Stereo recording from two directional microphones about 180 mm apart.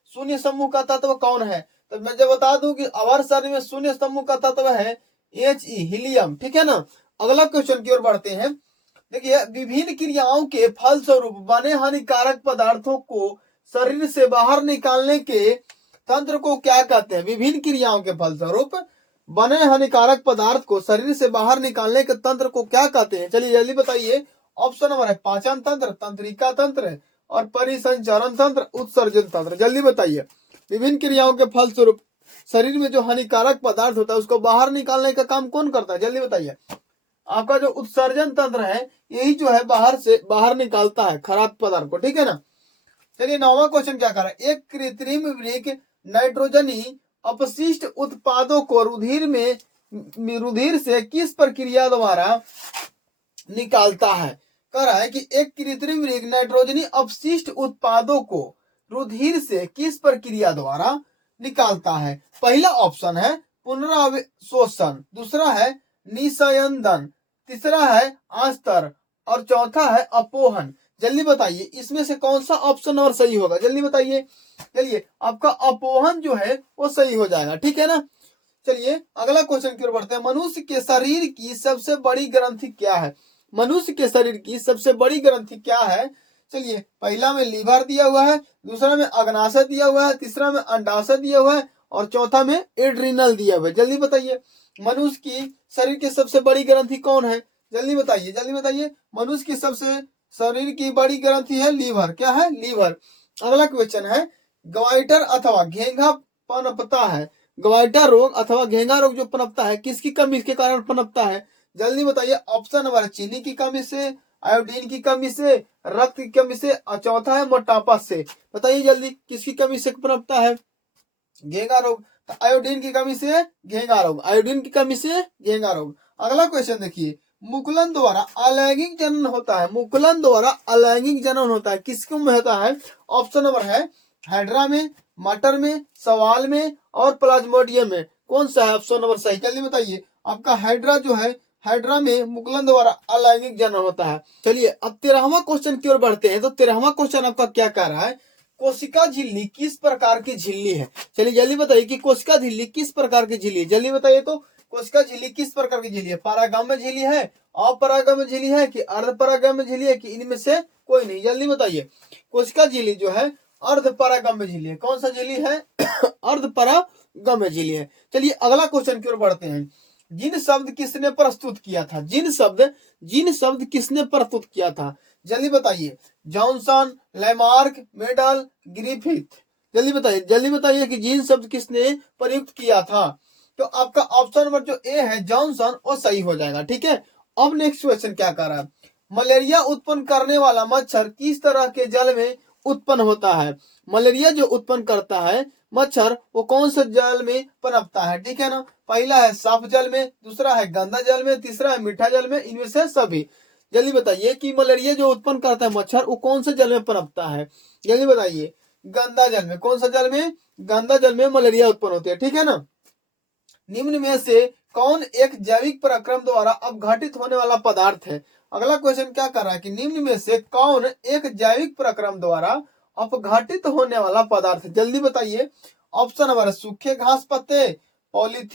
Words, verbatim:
शून्य समूह का तत्व कौन है? तो मैं जब बता दूं कि आवर्त सारणी में शून्य समूह का तत्व है एच ई, हीलियम, ठीक है ना। अगला क्वेश्चन की ओर बढ़ते हैं। देखिए, विभिन्न क्रियाओं के फलस्वरूप बने हानिकारक पदार्थों को शरीर से बाहर निकालने के तंत्र को क्या कहते हैं? विभिन्न क्रियाओं के फलस्वरूप बने हानिकारक पदार्थ को शरीर से बाहर निकालने के तंत्र को क्या कहते हैं? चलिए जल्दी बताइए। ऑप्शन नंबर है पाचन तंत्र, तंत्रिका तंत्र और परिसंचरण तंत्र, उत्सर्जन तंत्र। जल्दी बताइए। विभिन्न क्रियाओं के फलस्वरूप शरीर में जो हानिकारक पदार्थ होता है उसको बाहर निकालने का काम कौन करता है? जल्दी बताइए। आपका जो उत्सर्जन तंत्र है यही जो है बाहर से बाहर निकालता है खराब पदार्थ को, ठीक है ना। चलिए नौवां क्वेश्चन क्या कर रहा है? एक कृत्रिम वृक्क नाइट्रोजनी अपशिष्ट उत्पादों को रुधिर में रुधिर से किस प्रक्रिया द्वारा निकालता है? कह रहा है कि एक कृत्रिम वृक्क नाइट्रोजनी अपशिष्ट उत्पादों को रुधिर से किस प्रक्रिया द्वारा निकालता है? पहला ऑप्शन है पुनरावशोषण, दूसरा है निस्यंदन, तीसरा है आस्तर और चौथा है अपोहन। जल्दी बताइए इसमें से कौन सा ऑप्शन और सही होगा? जल्दी बताइए। चलिए आपका अपोहन जो है वो सही हो जाएगा, ठीक है ना। चलिए अगला क्वेश्चन की ओर बढ़ते हैं। मनुष्य के शरीर की सबसे बड़ी ग्रंथि क्या है? मनुष्य के शरीर की सबसे बड़ी ग्रंथि क्या है? चलिए पहला में लीवर दिया हुआ है, दूसरा में अग्नाशय दिया हुआ है, तीसरा में अंडाशय दिया हुआ है और चौथा में एड्रिनल दिया हुआ है। जल्दी बताइए मनुष्य की शरीर की सबसे बड़ी ग्रंथि कौन है? जल्दी बताइए, जल्दी बताइए। मनुष्य की सबसे शरीर की बड़ी ग्रंथि है लीवर। क्या है? लीवर। अगला क्वेश्चन है, ग्वाइटर अथवा घेंघा पनपता है। ग्वाइटर रोग अथवा घेंघा रोग जो पनपता है किसकी कमी के कारण पनपता है? जल्दी बताइए। ऑप्शन नंबर चीनी की कमी से, आयोडीन की कमी से, रक्त की कमी से और चौथा है मोटापा से। बताइए जल्दी किसकी कमी से पनपता है घेंघा रोग? तो आयोडीन की कमी से घेंघा रोग, आयोडीन की कमी से घेंघा रोग। अगला क्वेश्चन देखिए, मुकुलन द्वारा अलैंगिक जनन होता है। मुकुलन द्वारा अलैंगिक जनन होता है किसको में होता है? ऑप्शन नंबर है हाइड्रा में, मटर में, सवाल में और प्लाज्मोडियम में। कौन सा है ऑप्शन नंबर सही? जल्दी बताइए। आपका हाइड्रा जो है, हाइड्रा में मुकुलन द्वारा अलैंगिक जनन होता है। चलिए अब तेरहवां क्वेश्चन की ओर बढ़ते हैं। तो तेरहवां क्वेश्चन आपका क्या कह रहा है? कोशिका झिल्ली किस प्रकार की झिल्ली है? चलिए जल्दी बताइए कि कोशिका झिल्ली किस प्रकार की झिल्ली है? जल्दी बताइए। तो कोशिका झिल्ली किस प्रकार की झिल्ली है? परागम झिल्ली है, अपरागम झिल्ली है कि अर्धपरागम झिल्ली है कि इनमें से कोई नहीं? जल्दी बताइए। कोशिका झिल्ली जो है अर्धपरागम झिल्ली है। कौन सा झिल्ली है? अर्धपरागम झिल्ली है। चलिए अगला क्वेश्चन की ओर बढ़ते हैं। जिन शब्द किसने प्रस्तुत किया था? जिन शब्द जिन शब्द किसने प्रस्तुत किया था? जल्दी बताइए। Johnson, Lamarck, medal, Griffith. जल्दी बताइए, जल्दी बताइए कि जिन शब्द किसने प्रयुक्त किया था? तो आपका ऑप्शन नंबर जो ए है जॉनसन वो सही हो जाएगा, ठीक है। अब नेक्स्ट क्वेश्चन क्या कर रहा है? मलेरिया उत्पन्न करने वाला मच्छर किस तरह के जल में उत्पन्न होता है? मलेरिया जो उत्पन्न करता है मच्छर वो कौन सा जल में पनपता है? ठीक है ना। पहला है साफ जल में, दूसरा है गंदा जल में, तीसरा है मीठा जल में, इनमें से सभी। जल्दी बताइए कि मलेरिया जो उत्पन्न करता है मच्छर वो कौन सा जल में पनपता है? जल्दी बताइए। गंदा जल में। कौन सा जल में? गंदा जल में मलेरिया उत्पन्न होती है, ठीक है ना। निम्न में से कौन एक जैविक प्रक्रम द्वारा अपघटित होने वाला पदार्थ है? अगला क्वेश्चन क्या कर रहा है कि निम्न में से कौन एक जैविक प्रक्रम द्वारा अपघटित होने वाला पदार्थ? जल्दी बताइए। ऑप्शन नंबर सूखे घास पत्ते, पॉलीथीन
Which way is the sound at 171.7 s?
30° right (ahead or behind).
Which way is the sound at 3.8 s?
35° right (ahead or behind).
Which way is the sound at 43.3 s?
30° right (ahead or behind).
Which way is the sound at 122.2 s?
25° right (ahead or behind).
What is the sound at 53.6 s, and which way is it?
Speech, 30° right (ahead or behind).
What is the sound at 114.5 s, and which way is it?
Speech, 15° right (ahead or behind).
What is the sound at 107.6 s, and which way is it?
Speech, 35° right (ahead or behind).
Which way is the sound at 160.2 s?
15° right (ahead or behind).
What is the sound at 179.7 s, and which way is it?
Speech, 25° right (ahead or behind).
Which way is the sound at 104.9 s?
20° right (ahead or behind).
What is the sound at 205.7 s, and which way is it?
Speech, 30° right (ahead or behind).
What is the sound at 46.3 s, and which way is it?
Speech, 20° right (ahead or behind).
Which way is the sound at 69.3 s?
10° right (ahead or behind).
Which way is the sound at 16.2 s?
30° right (ahead or behind).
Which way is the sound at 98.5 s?
25° right (ahead or behind).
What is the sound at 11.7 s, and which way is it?
Speech, 15° right (ahead or behind).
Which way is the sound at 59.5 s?
10° right (ahead or behind).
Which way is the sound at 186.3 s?
35° right (ahead or behind).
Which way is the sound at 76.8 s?
20° right (ahead or behind).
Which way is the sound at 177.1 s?
25° right (ahead or behind).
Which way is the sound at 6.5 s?
35° right (ahead or behind).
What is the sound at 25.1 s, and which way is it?
Speech, 25° right (ahead or behind).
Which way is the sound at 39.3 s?
20° right (ahead or behind).